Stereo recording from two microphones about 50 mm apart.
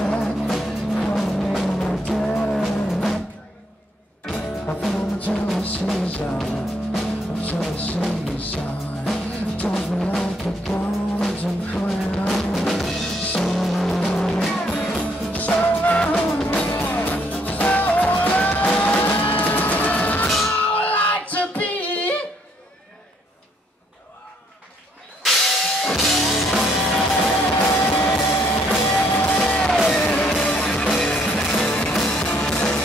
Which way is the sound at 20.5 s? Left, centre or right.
Left.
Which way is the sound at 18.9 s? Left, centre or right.
Left.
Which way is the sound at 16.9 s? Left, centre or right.
Left.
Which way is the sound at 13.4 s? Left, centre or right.
Centre.